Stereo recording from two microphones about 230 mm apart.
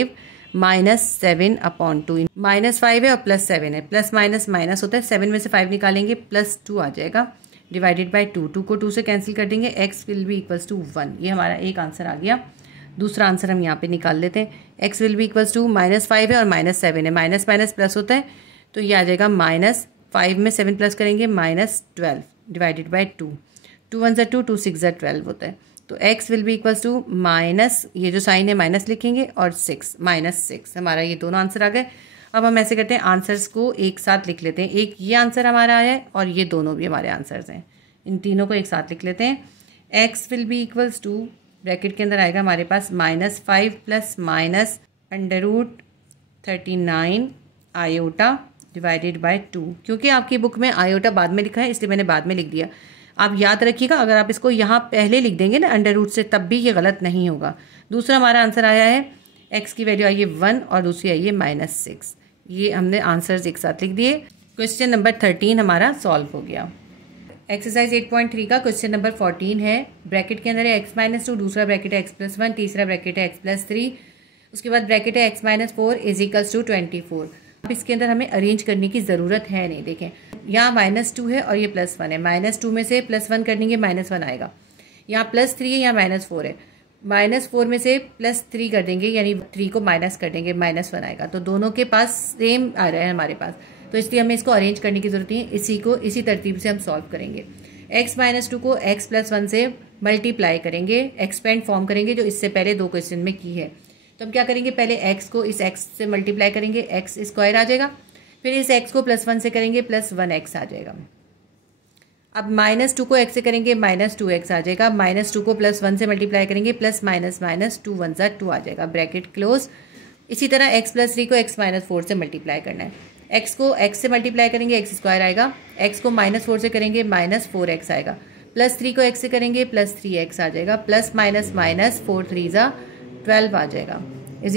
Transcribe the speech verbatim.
Minus seven upon two, minus five है और plus seven है, प्लस माइनस माइनस होता है, सेवन में से फाइव निकालेंगे प्लस टू आ जाएगा, डिवाइडेड बाय टू, टू को टू से कैंसिल कर देंगे, x will be equals to one. ये हमारा एक आंसर आ गया। दूसरा आंसर हम यहाँ पे निकाल लेते हैं, x will be equals to minus five है और माइनस सेवन है, माइनस माइनस प्लस होता है तो ये आ जाएगा माइनस फाइव में सेवन प्लस करेंगे minus twelve, divided by two, to one ज़ा टू, टू सिक्स ज़ा ट्वेल्व होता है, तो x will be equals to minus, ये जो साइन है माइनस लिखेंगे और सिक्स, माइनस सिक्स। हमारा ये दोनों आंसर आ गए। अब हम ऐसे करते हैं आंसर्स को एक साथ लिख लेते हैं, एक ये आंसर हमारा आया है और ये दोनों भी हमारे आंसर्स हैं, इन तीनों को एक साथ लिख लेते हैं। x will be equals to, bracket के अंदर आएगा हमारे पास minus five plus minus under root thirty nine iota divided by two, क्योंकि आपकी बुक में आयोटा बाद में लिखा है इसलिए मैंने बाद में लिख दिया। आप याद रखिएगा, अगर आप इसको यहाँ पहले लिख देंगे ना अंडर रूट से, तब भी ये गलत नहीं होगा। दूसरा हमारा आंसर आया है, x की वैल्यू आई है वन और दूसरी आई है माइनस सिक्स। ये हमने आंसर्स एक साथ लिख दिए। क्वेश्चन नंबर थर्टीन हमारा सॉल्व हो गया। एक्सरसाइज एट पॉइंट थ्री का क्वेश्चन नंबर फोर्टीन है। ब्रैकेट के अंदर है एक्स माइनस टू, दूसरा ब्रैकेट है एक्स प्लस वन, तीसरा ब्रैकेट है एक्स प्लस थ्री, उसके बाद ब्रैकेट है x minus four is equals to twenty four. अब इसके अंदर हमें अरेंज करने की ज़रूरत है नहीं। देखें यहाँ माइनस टू है और ये प्लस वन है, माइनस टू में से प्लस वन करेंगे माइनस वन आएगा, यहाँ प्लस थ्री है, यहाँ माइनस फोर है, माइनस फोर में से प्लस थ्री कर देंगे यानी थ्री को माइनस कर देंगे, माइनस वन आएगा। तो दोनों के पास सेम आ रहा है हमारे पास, तो इसलिए हमें इसको अरेंज करने की जरूरत है। इसी को इसी तरतीब से हम सॉल्व करेंगे। एक्स माइनस टू को एक्स प्लस वन से मल्टीप्लाई करेंगे, एक्सपेंड फॉर्म करेंगे जो इससे पहले दो क्वेश्चन में की है। तो हम क्या करेंगे, पहले x को इस x से मल्टीप्लाई करेंगे, x स्क्वायर आ जाएगा, फिर इस x को प्लस वन से करेंगे प्लस वन एक्स आ जाएगा। अब माइनस टू को x से करेंगे माइनस टू एक्स आ जाएगा, माइनस टू को प्लस वन से मल्टीप्लाई करेंगे plus minus minus two one ज़ा टू आ जाएगा, ब्रैकेट क्लोज। इसी तरह x प्लस थ्री को x माइनस फोर से मल्टीप्लाई करना है, x को x से मल्टीप्लाई करेंगे एक्स स्क्वायर आएगा, x को माइनस फोर से करेंगे माइनस फोर एक्स आएगा, प्लस थ्री को x से करेंगे प्लस थ्री एक्स आ जाएगा, plus minus minus four three ज़ा ट्वेल्व आ जाएगा।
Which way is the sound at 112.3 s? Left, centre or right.
Right.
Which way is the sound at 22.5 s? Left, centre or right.
Right.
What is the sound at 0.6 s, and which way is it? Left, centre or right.
A woman's voice, right.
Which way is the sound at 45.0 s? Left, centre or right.
Right.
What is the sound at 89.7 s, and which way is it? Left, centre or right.
A woman's voice, right.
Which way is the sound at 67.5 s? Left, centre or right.
Right.